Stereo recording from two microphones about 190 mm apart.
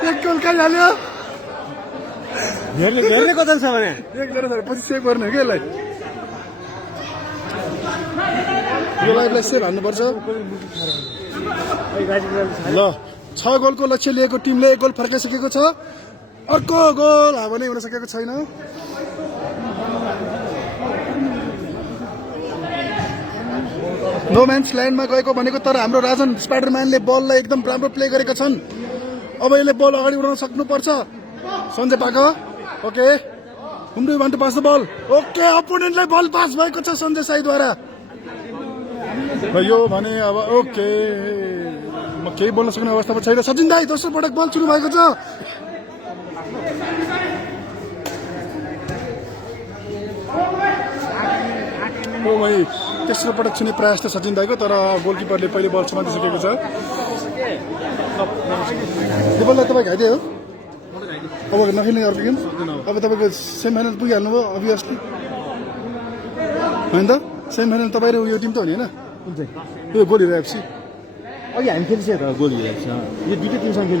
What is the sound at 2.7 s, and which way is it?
Speech, 30° left (ahead or behind).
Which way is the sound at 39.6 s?
25° left (ahead or behind).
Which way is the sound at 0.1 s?
10° left (ahead or behind).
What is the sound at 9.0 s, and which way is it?
Speech, 25° left (ahead or behind).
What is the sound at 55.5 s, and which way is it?
A man's voice, 30° left (ahead or behind).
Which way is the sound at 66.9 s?
35° left (ahead or behind).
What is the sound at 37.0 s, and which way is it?
Speech, 25° left (ahead or behind).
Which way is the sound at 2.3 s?
10° left (ahead or behind).